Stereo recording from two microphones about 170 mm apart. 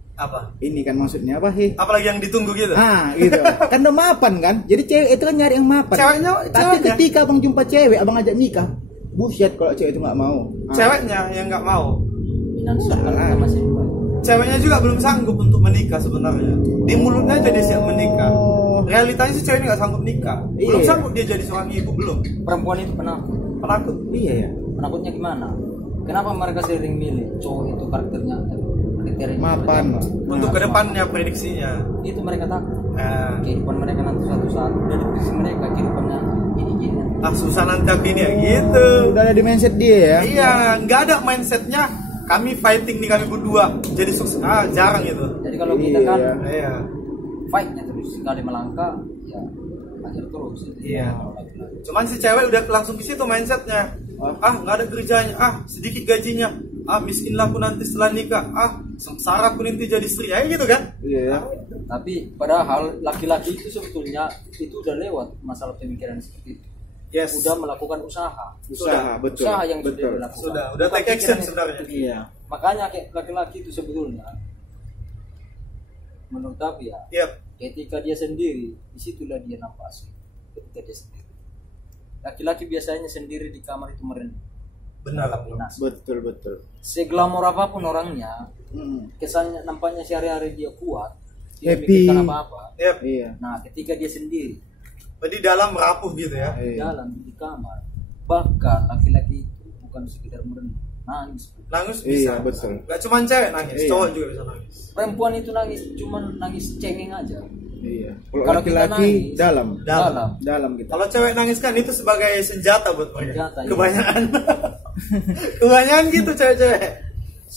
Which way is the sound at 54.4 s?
10° left (ahead or behind).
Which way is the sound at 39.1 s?
60° left (ahead or behind).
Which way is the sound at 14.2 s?
15° left (ahead or behind).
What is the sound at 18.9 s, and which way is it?
A woman's voice, 15° left (ahead or behind).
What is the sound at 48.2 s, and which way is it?
A man's voice, 10° right (ahead or behind).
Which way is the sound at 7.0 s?
60° left (ahead or behind).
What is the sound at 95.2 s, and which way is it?
Speech, 15° left (ahead or behind).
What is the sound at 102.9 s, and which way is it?
Speech, 15° left (ahead or behind).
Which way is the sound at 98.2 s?
5° right (ahead or behind).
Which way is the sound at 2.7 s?
60° left (ahead or behind).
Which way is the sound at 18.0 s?
55° left (ahead or behind).